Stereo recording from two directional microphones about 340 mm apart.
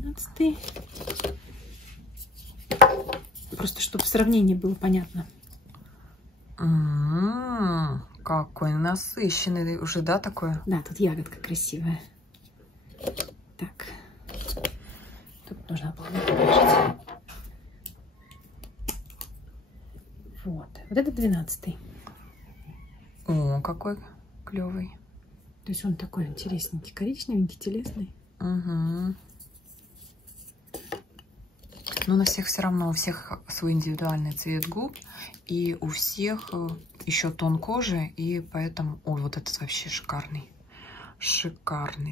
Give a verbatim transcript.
двенадцатый. Просто чтобы сравнение было понятно. М-м-м, какой насыщенный уже, да, такое? Да, тут ягодка красивая. Так. Тут нужно было положить. Вот. Вот это двенадцатый. О, какой клевый. То есть он такой интересненький, коричневенький, телесный. Угу. Но на всех все равно, у всех свой индивидуальный цвет губ. И у всех еще тон кожи. И поэтому... Ой, вот этот вообще шикарный. Шикарный.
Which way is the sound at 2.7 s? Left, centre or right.
Centre.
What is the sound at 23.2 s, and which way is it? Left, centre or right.
A woman's voice, centre.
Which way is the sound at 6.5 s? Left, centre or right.
Centre.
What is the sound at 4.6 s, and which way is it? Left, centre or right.
Speech, centre.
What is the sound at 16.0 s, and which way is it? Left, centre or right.
Speech, centre.